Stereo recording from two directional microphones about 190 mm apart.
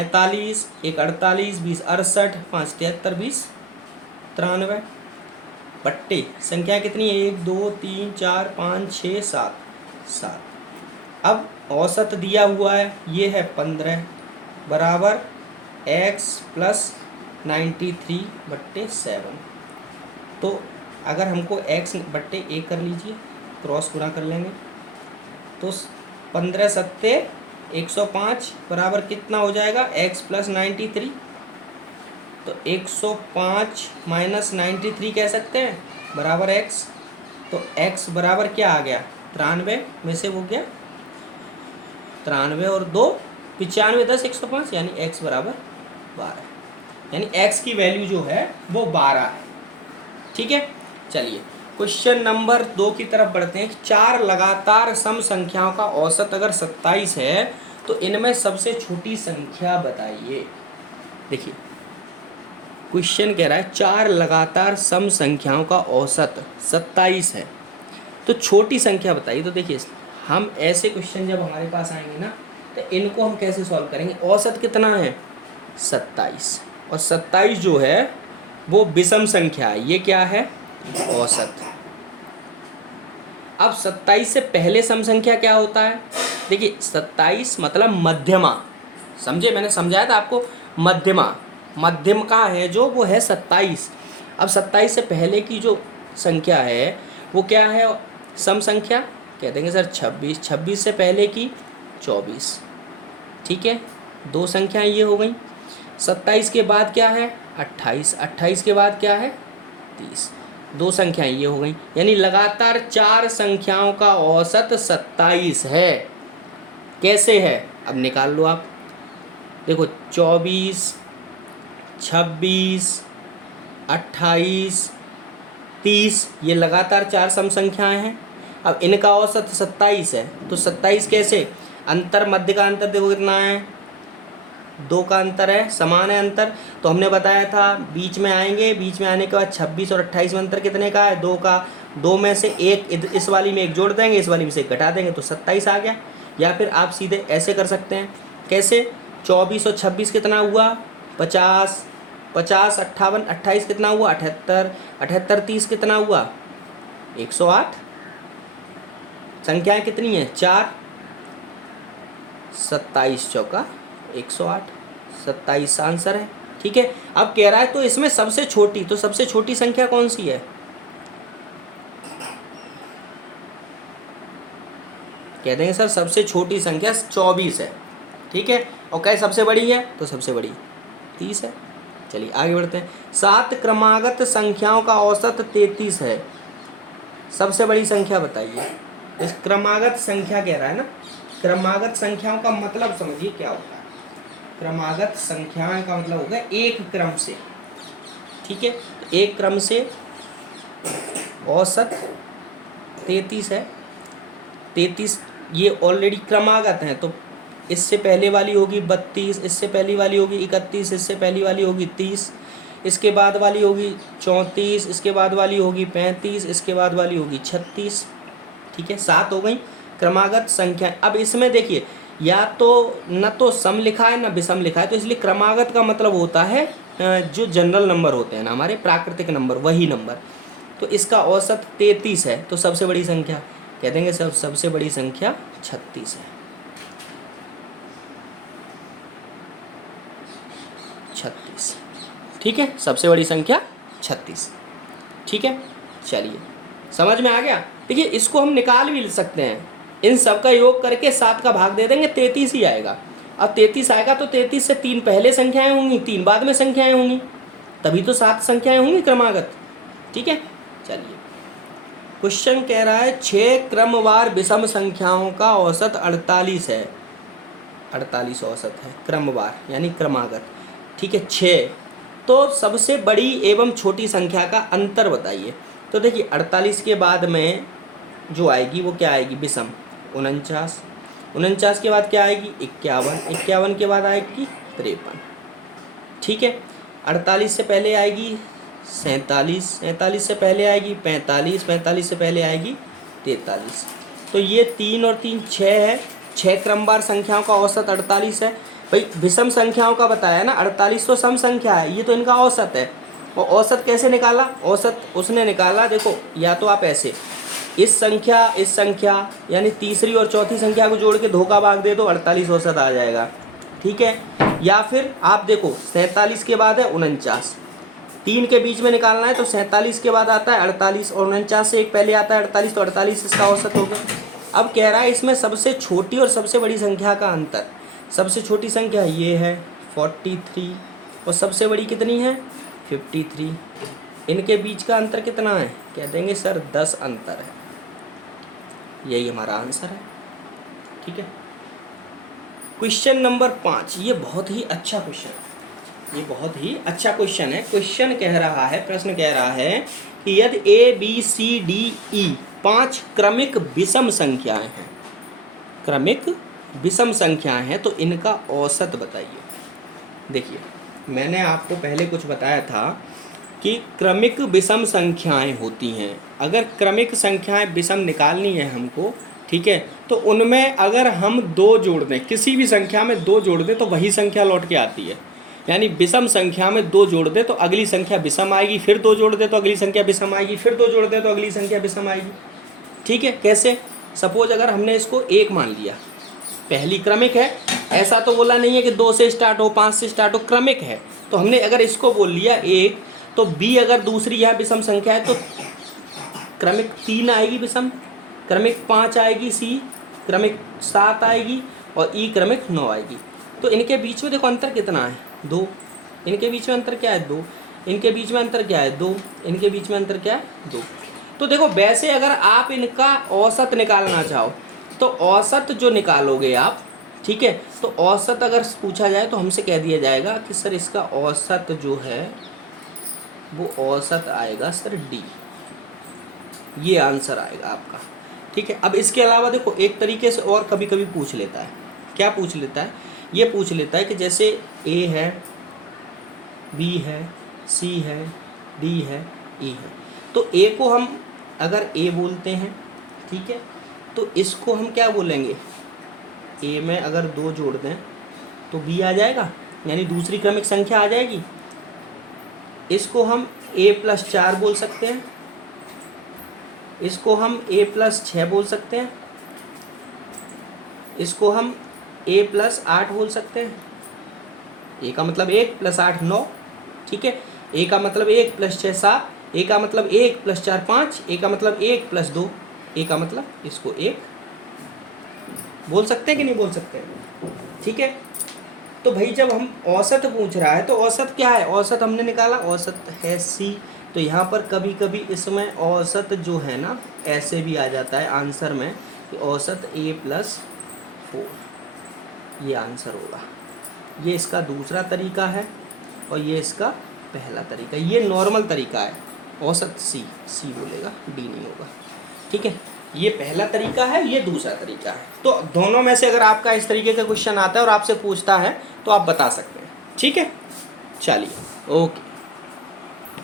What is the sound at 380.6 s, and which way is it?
Speech, 60° right (ahead or behind).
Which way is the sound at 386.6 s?
40° right (ahead or behind).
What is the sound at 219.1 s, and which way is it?
Speech, 40° right (ahead or behind).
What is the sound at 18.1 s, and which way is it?
Speech, 35° right (ahead or behind).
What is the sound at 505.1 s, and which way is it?
Speech, 25° right (ahead or behind).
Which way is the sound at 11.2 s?
40° right (ahead or behind).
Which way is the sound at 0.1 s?
35° right (ahead or behind).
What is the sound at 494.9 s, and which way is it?
Speech, 35° right (ahead or behind).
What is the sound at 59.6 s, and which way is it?
Speech, 55° right (ahead or behind).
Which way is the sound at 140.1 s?
35° right (ahead or behind).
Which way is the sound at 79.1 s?
60° right (ahead or behind).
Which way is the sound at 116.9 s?
35° right (ahead or behind).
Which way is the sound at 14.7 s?
35° right (ahead or behind).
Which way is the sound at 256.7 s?
35° right (ahead or behind).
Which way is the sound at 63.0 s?
50° right (ahead or behind).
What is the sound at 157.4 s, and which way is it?
Speech, 35° right (ahead or behind).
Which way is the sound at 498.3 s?
40° right (ahead or behind).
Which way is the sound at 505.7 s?
50° right (ahead or behind).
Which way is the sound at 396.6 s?
35° right (ahead or behind).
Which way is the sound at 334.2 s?
30° right (ahead or behind).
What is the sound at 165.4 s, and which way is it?
Speech, 35° right (ahead or behind).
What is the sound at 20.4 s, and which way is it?
Speech, 35° right (ahead or behind).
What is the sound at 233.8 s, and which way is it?
A woman's voice, 40° right (ahead or behind).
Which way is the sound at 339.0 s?
35° right (ahead or behind).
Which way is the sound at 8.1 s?
35° right (ahead or behind).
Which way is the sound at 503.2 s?
35° right (ahead or behind).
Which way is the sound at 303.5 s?
25° right (ahead or behind).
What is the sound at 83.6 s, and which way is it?
Speech, 55° right (ahead or behind).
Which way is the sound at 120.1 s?
40° right (ahead or behind).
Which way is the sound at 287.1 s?
40° right (ahead or behind).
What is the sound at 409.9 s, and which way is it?
Speech, 40° right (ahead or behind).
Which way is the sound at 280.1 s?
35° right (ahead or behind).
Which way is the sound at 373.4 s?
45° right (ahead or behind).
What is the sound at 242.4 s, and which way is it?
A woman's voice, 25° right (ahead or behind).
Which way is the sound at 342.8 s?
45° right (ahead or behind).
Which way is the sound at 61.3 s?
45° right (ahead or behind).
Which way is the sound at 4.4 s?
35° right (ahead or behind).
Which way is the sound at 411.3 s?
40° right (ahead or behind).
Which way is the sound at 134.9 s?
35° right (ahead or behind).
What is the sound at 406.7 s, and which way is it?
Speech, 40° right (ahead or behind).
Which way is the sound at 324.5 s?
30° right (ahead or behind).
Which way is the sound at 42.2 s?
35° right (ahead or behind).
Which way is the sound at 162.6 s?
35° right (ahead or behind).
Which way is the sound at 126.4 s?
35° right (ahead or behind).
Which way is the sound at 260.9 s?
35° right (ahead or behind).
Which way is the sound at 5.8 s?
35° right (ahead or behind).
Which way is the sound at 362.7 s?
45° right (ahead or behind).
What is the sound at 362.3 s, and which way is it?
Speech, 55° right (ahead or behind).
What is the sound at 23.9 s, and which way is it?
Speech, 45° right (ahead or behind).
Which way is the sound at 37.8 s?
35° right (ahead or behind).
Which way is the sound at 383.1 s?
40° right (ahead or behind).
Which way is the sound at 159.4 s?
35° right (ahead or behind).